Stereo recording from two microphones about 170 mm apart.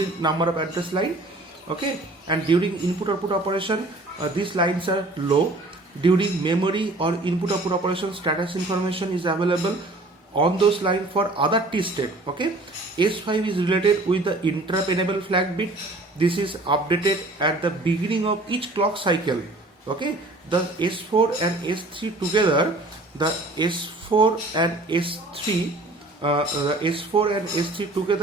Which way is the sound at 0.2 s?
25° right (ahead or behind).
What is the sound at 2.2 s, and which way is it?
A man's voice, 30° right (ahead or behind).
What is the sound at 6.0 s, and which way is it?
A man's voice, 30° right (ahead or behind).